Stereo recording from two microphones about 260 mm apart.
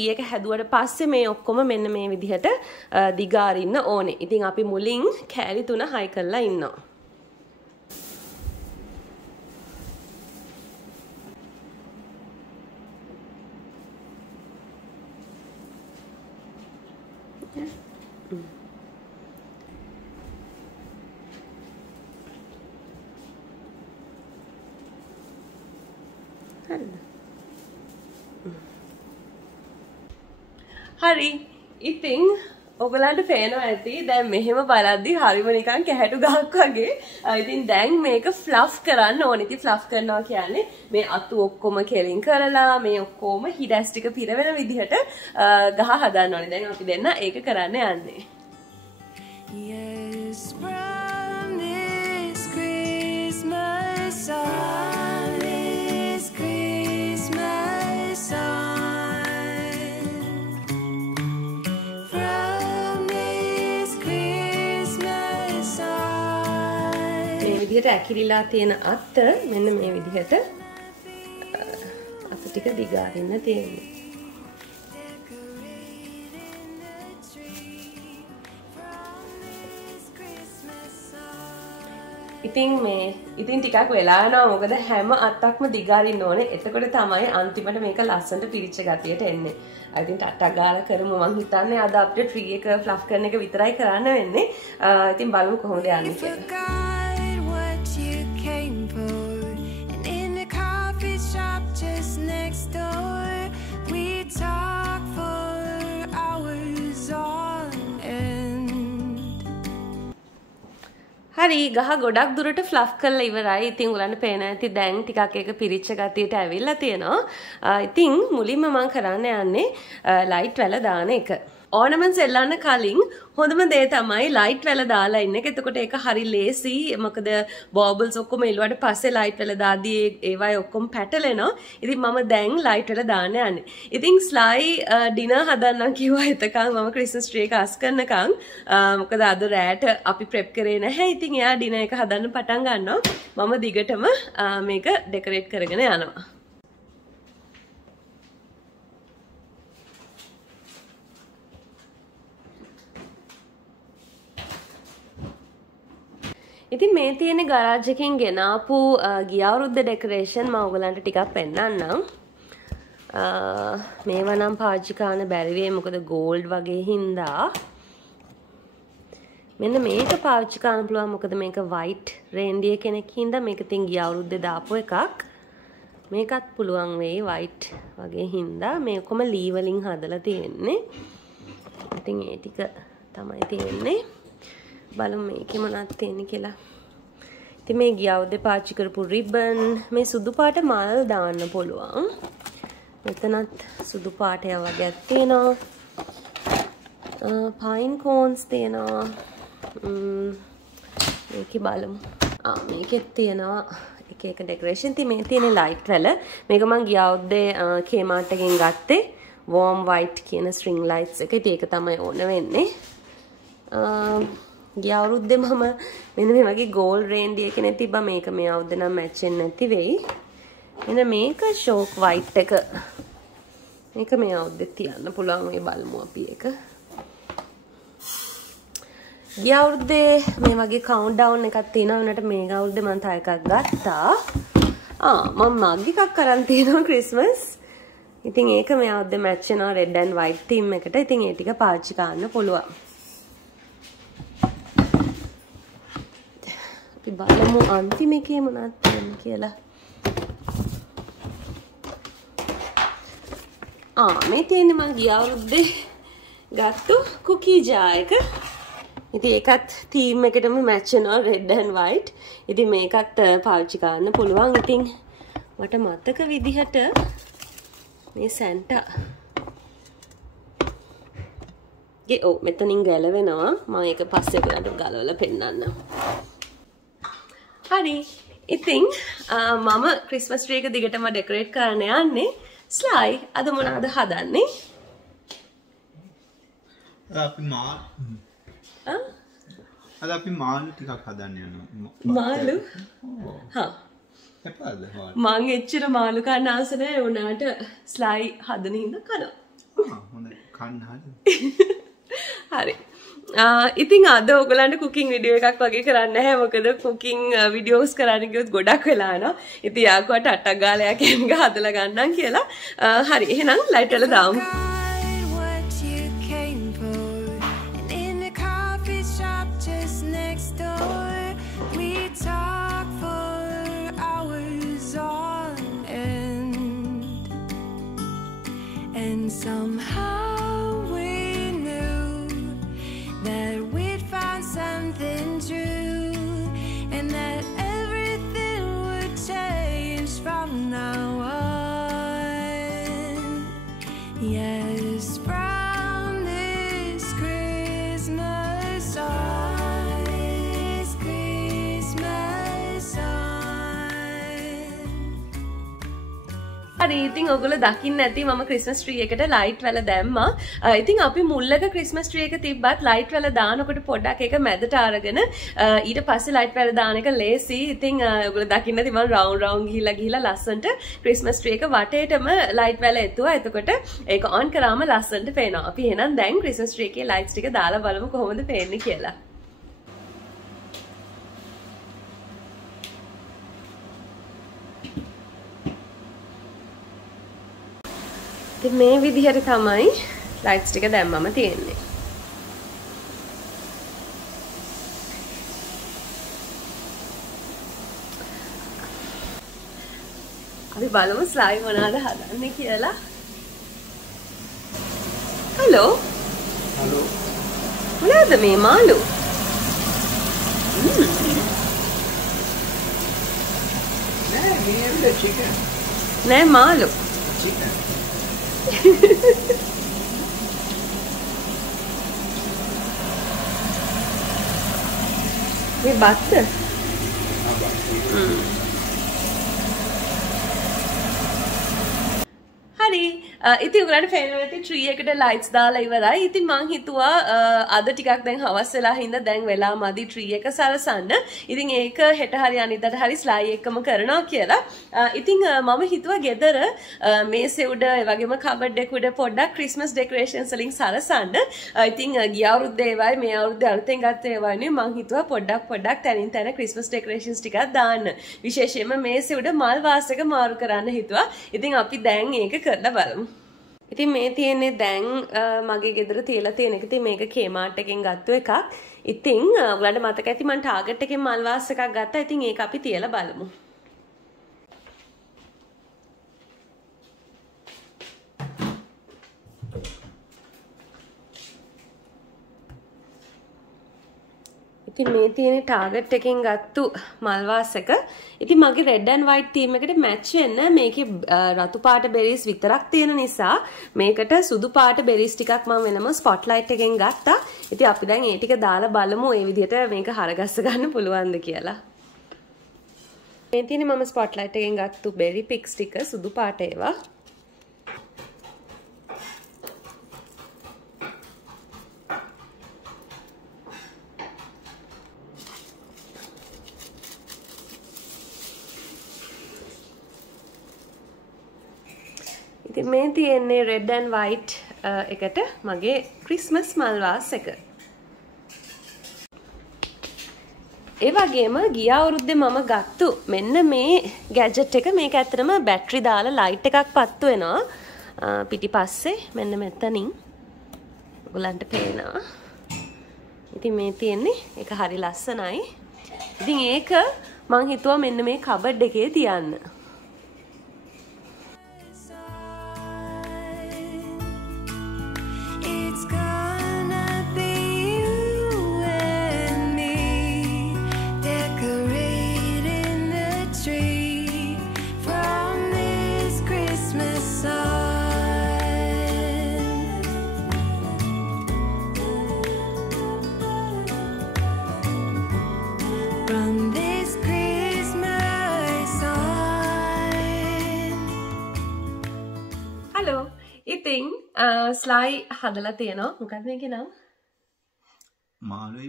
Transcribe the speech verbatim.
එක හැදුවට පස්සේ මේ ඔක්කොම මෙන්න මේ විදිහට දිගාරින්න ඕනේ. ඉතින් අපි මුලින් කෑලි තුන හයි කරලා ඉන්නවා. හරි ඉතින් ඔයගලන්ට පේනවා ඇති දැන් මෙහෙම බලද්දි හරිම නිකන් කැහැටු ගහක් වගේ. ඉතින් දැන් මේක ෆ්ලෆ් කරන්න ඕනේ. ඉතින් ෆ්ලෆ් කරනවා කියන්නේ මේ අතු ඔක්කොම කෙලින් කරලා මේ ඔක්කොම හිඩැස් ටික පිරවෙන විදිහට ගහ හදන්න ඕනේ. දැන් අපි දෙන්න ඒක කරන්න යන්නේ. Yes, from this Christmas on this Christmas on විදිහට ඇකිලිලා තියෙන අත මෙන්න මේ විදිහට අත ටික දිගාරින්න තියෙනවා. ඉතින් මේ ඉතින් ටිකක් වෙලා යනවා මොකද හැම අත්තක්ම දිගාරින්න ඕනේ. එතකොට තමයි අන්තිමට මේක ලස්සනට පිරිච්ච ගතියට එන්නේ. ඉතින් ටට්ටක් ගාලා කරමු. මං හිතන්නේ අද අපිට ට්‍රී එක ෆ්ලෆ් කරන එක විතරයි කරන්න වෙන්නේ. ඉතින් බලමු කොහොමද යන්නේ කියලා. Just next door, we talk for hours on end. හරි ගහ ගොඩක් දුරට ෆ්ලෆ් කරලා ඉවරයි. ඉතින් උගලන්ට පේන ඇති දැන් ටිකක් එක පිරිච්ච ගතියට ඇවිල්ලා තියෙනවා. ඉතින් මුලින්ම මම කරන්න යන්නේ ලයිට් වැල දාන එක. ඕනමන්ට්ස් එල්ලන්න කලින් හොඳම දේ තමයි ලයිට් වැල දාලා ඉන්න එක. එතකොට ඒක හරි ලේසි. මොකද බෝබල්ස් ඔක්කොම එළුවට පස්සේ ලයිට් වැල දාදී ඒවයි ඔක්කොම පැටලෙනවා. ඉතින් මම දැන් ලයිට් වැල දාන්න යන්නේ. ඉතින් ස්ලයි ඩිනර් හදන්නම් කිව්වා එතකන් මම ක්‍රිස්මස් ට්‍රී එක අස් කරනකන්. මොකද අද රෑට අපි ප්‍රෙප් කරේ නැහැ. ඉතින් එයා ඩිනර් එක හදන්න පටන් ගන්නවා. මම දිගටම මේක ඩෙකොරේට් කරගෙන යනවා. ඉතින් මේ තියෙන ගරාජ් එකෙන් ගෙනාපු ගිය අවුරුද්ද ඩෙකොරේෂන් මම ඔයගලන්ට ටිකක් පෙන්නන්නම්. මේවා නම් පාවිච්චි කරන්න බැරි වෙයි මොකද ගෝල්ඩ් වගේ හින්දා. මෙන්න මේක පාවිච්චි කරන්න පුළුවන් මොකද මේක වයිට් රේන්ඩියර් කෙනෙක් හින්දා මේක තින් ගිය අවුරුද්දේ දාපු එකක්. මේකත් පුළුවන් වෙයි වයිට් වගේ හින්දා මේ කොම ලී වලින් හදලා තියෙන්නේ. ඉතින් ඒ ටික තමයි තියෙන්නේ. බලමු මේකේ මොනවද තියෙන්නේ කියලා. ඉතින් මේ ගිය අවුරුද්දේ පාවිච්චි කරපු රිබන් මේ සුදු පාට මල් දාන්න පුළුවන්. මෙතනත් සුදු පාටය වගේක් තියෙනවා. පයින් කෝන්ස් තියෙනවා. මේකේ බලමු. ආ මේකෙත් තියෙනවා එක එක ඩෙකොරේෂන්. ඉතින් මේ තියෙන ලයිට් වල මේක මම ගිය අවුරුද්දේ Kmart එකෙන් ගත්තේ warm white කියන string lights එක. ඉතින් ඒක තමයි ඕන වෙන්නේ. ගිය අවුරුද්දේ මම මෙන්න මේ වගේ gold reindeer කෙනෙක් තිබ්බා. මේක මේ අවුරුද්දේ නම් match වෙන්නේ නැති වෙයි. එන මේක shock white එක. මේක මේ අවුරුද්දේ තියන්න පුළුවන්. මේ බලමු අපි ඒක. ගිය අවුරුද්දේ මේ වගේ countdown එකක් තියෙනවා. උනට මේ අවුරුද්දේ මම තව එකක් ගත්තා. ආ මම මග් එකක් අරන් තියෙනවා Christmas. ඉතින් ඒක මේ අවුරුද්දේ match වෙනවා red and white theme එකට. ඉතින් ඒ ටික පාවිච්චි කරන්න පුළුවන්. අපි බලමු අන්තිම එකේ මොනවද තියෙන්නේ කියලා. ආ මේ තියෙන්නේ මම ගිය අවුරුද්දේ ගත්තු cookie jar එක. ඉතින් ඒකත් තීම් එකටම මැච් වෙනවා red and white. ඉතින් මේකත් පාවිච්චි කරන්න පුළුවන්. ඉතින් මට මතක විදිහට මේ සැන්ටා ගේ ඔව් මෙතනින් ගැලවෙනවා. මම ඒක පස්සේ ඔයාලට ගලවලා පෙන්නන්නම්. හරි. ඉතින් මම ක්‍රිස්මස් ට්‍රී එක දිගටම ඩෙකොරේට් කරන්න යන්නේ. ස්ලයි අද මොනවද හදන්නේ? අපි මා අද අපි මාළු ටිකක් හදන්න යනවා. මාළු? හා. එපාද? මං එච්චර මාළු කන්න ආස නැහැ. උනාට ස්ලයි හදන හින්දා කනවා. හරි. ඉතින් අද ඔයගලන්ට කුකින් වීඩියෝ එකක් වගේ කරන්න නැහැ. මොකද කුකින් වීඩියෝස් කරන්න ගියොත් ගොඩක් වෙලා යනවා. ඉතින් යාකුවට අටක් ගාලා යා කෑම එක හදලා ගන්නම් කියලා. හරි. එහෙනම් ලයිට් වල දාමු. Somehow we knew that we'd found something true and that everything would change from now on. Yes, from this Christmas on, this Christmas on. Hari, ඉතින් ඔයගොල්ලෝ දකින්න ඇති මම ක්‍රිස්මස් ට්‍රී එකට ලයිට් වල දැම්මා. ඉතින් අපි මුල්ලක ක්‍රිස්මස් ට්‍රී එක තිබ්බත් ලයිට් වල දානකොට පොඩ්ඩක් ඒක මැදට අරගෙන ඊට පස්සේ ලයිට් වල දාන එක ලේසි. ඉතින් ඔයගොල්ලෝ දකින්න ඇති මම රවුන්ඩ් රවුන්ඩ් ගිහිලා ගිහිලා ලස්සන්ට ක්‍රිස්මස් ට්‍රී එක වටේටම ලයිට් වල එතුවා. එතකොට ඒක ඔන් කරාම ලස්සන්ට පේනවා. අපි එහෙනම් දැන් ක්‍රිස්මස් ට්‍රී එකේ ලයිට්ස් ටික දාලා බලමු කොහොමද පේන්නේ කියලා. ඉතින් මේ විදිහට තමයි ලයිට්ස් ටික දැම්මම තියෙන්නේ. අපි බලමු ස්ලයිම් මොනවාද හදන්නේ කියලා. හලෝ. හලෝ. මොනවාද මේ මාළු? හ්ම්. නෑ මේ චිකන්. නෑ මාළු. චිකන්. මේ බත්ත? හරි. ඉතින් ඔයගලන්ට ෆේවර් වෙති ට්‍රී එකට ලයිට්ස් දාලා ඉවරයි. ඉතින් මං හිතුවා අද ටිකක් දැන් හවස් වෙලා හින්දා දැන් වෙලා මදි ට්‍රී එක සලසන්න. ඉතින් ඒක හෙට හරි අනිද්දාට හරි ස්ලයි එකම කරනවා කියලා. ඉතින් මම හිතුවා ගෙදර මේසේ උඩ ඒ වගේම කබඩ් එක උඩ පොඩ්ඩක් ක්‍රිස්මස් ඩෙකොරේෂන්ස් වලින් සලසන්න. ඉතින් ගිය අවුරුද්දේ ඒවයි මේ අවුරුද්දේ අලුතෙන් ගත්ත ඒවයිනේ මං හිතුවා පොඩ්ඩක් පොඩ්ඩක් තනින් තන ක්‍රිස්මස් ඩෙකොරේෂන්ස් ටිකක් දාන්න. විශේෂයෙන්ම මේසේ උඩ මල් වාස් එක මාරු කරන්න හිතුවා. ඉතින් අපි දැන් ඒක කරලා බලමු. ඉතින් මේ තියෙන්නේ දැන් මගේ ගෙදර තියලා තියෙන එක. ඉතින් මේක කේමාර්ට් එකෙන් ගත්තු එකක්. ඉතින් ඔයාලට මතක ඇති මම ටාගට් එකෙන් මල් වාස් එකක් ගත්තා. ඉතින් ඒක අපි තියලා බලමු. ඉතින් මේ තියෙන්නේ ටාගට් එකෙන් ගත්තු මල් වාස් එක. ඉතින් මගේ රෙඩ් ඇන්ඩ් වයිට් තීම් එකට මැච් වෙන්න මේකේ රතු පාට බෙරිස් විතරක් තියෙන නිසා මේකට සුදු පාට බෙරිස් ටිකක් මම වෙනම ස්පොට්ලයිට් එකෙන් ගත්තා. ඉතින් අපි දැන් ඒ ටික දාලා බලමු මේ විදිහට මේක හරගස්ස ගන්න පුළුවන්ද කියලා. මේ තියෙන්නේ මම ස්පොට්ලයිට් එකෙන් ගත්තු බෙරි පික්ස් ටික සුදු පාට ඒවා. ඉතින් මේ තියෙන්නේ රෙඩ් ඇන්ඩ් වයිට් එකට මගේ ක්‍රිස්මස් මල් වාස් එක. ඒ වගේම ගිය අවුරුද්දේ මම ගත්තු මෙන්න මේ ගැජට් එක. මේක ඇත්තටම බැටරි දාලා ලයිට් එකක් පත්තු වෙනවා. පිටිපස්සේ මෙන්න මෙතනින් ඔයගලන්ට පේනවා. ඉතින් මේ තියෙන්නේ ඒක හරි ලස්සනයි. ඉතින් ඒක මං හිතුවා මෙන්න මේ කබඩ් එකේ තියන්න. ඉතින් ස්ලයි හදලා තියෙනවා. මොකක්ද මේකේ නම? මාළුයි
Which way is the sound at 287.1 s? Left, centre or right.
Left.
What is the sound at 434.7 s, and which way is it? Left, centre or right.
A woman's voice, centre.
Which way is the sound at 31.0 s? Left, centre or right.
Centre.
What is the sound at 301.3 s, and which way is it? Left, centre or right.
A woman's voice, centre.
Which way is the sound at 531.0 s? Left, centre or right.
Centre.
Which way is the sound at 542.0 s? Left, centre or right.
Centre.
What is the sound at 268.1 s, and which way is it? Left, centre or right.
Speech, right.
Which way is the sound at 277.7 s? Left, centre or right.
Centre.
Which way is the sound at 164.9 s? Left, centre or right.
Centre.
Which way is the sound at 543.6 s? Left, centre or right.
Centre.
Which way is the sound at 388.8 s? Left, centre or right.
Centre.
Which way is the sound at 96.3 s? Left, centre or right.
Centre.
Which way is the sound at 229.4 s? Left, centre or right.
Centre.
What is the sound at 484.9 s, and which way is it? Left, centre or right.
A woman's voice, centre.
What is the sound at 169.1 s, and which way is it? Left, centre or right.
Speech, centre.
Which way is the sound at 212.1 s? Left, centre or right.
Centre.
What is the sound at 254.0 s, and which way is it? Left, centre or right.
A woman's voice, centre.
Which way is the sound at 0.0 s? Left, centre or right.
Centre.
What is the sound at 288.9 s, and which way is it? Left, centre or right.
Speech, centre.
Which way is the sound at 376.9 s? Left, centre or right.
Centre.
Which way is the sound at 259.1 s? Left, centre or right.
Centre.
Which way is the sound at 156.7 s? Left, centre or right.
Centre.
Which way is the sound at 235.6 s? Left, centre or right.
Centre.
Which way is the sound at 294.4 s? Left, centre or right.
Centre.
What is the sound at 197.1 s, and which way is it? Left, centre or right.
A woman's voice, right.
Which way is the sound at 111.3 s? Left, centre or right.
Centre.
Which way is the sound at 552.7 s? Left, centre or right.
Centre.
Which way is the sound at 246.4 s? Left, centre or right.
Centre.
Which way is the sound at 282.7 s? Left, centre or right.
Centre.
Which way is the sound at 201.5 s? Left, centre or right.
Centre.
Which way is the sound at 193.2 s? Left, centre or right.
Centre.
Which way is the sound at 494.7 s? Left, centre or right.
Centre.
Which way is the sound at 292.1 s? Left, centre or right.
Centre.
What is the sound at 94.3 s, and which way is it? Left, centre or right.
A woman's voice, centre.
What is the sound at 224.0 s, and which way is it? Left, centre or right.
A woman's voice, centre.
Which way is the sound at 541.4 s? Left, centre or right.
Centre.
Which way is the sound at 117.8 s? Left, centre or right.
Centre.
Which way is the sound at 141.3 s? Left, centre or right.
Centre.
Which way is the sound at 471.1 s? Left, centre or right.
Centre.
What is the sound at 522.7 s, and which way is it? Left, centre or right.
A woman's voice, centre.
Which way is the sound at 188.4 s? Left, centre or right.
Centre.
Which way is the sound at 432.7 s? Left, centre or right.
Centre.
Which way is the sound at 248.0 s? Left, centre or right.
Centre.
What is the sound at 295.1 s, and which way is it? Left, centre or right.
A woman's voice, centre.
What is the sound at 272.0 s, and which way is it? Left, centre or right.
A woman's voice, right.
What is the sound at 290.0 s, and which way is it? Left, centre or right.
A man's voice, centre.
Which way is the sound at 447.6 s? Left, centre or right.
Centre.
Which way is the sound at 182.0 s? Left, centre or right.
Centre.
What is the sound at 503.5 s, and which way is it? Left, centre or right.
Speech, centre.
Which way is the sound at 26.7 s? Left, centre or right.
Centre.